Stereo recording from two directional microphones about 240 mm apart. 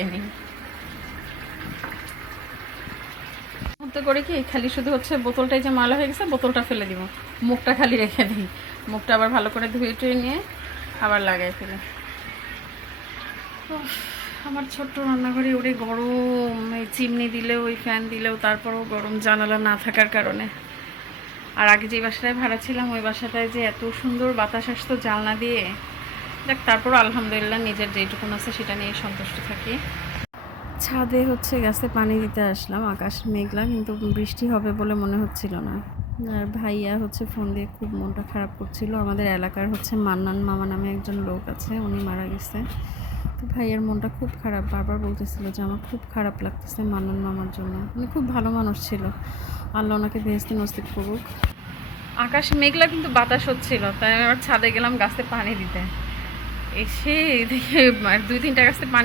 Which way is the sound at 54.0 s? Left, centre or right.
Centre.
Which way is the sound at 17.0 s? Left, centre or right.
Centre.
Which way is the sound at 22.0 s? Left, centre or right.
Centre.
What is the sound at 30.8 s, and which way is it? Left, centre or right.
Speech, left.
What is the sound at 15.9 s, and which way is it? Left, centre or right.
A woman's voice, right.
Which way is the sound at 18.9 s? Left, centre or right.
Right.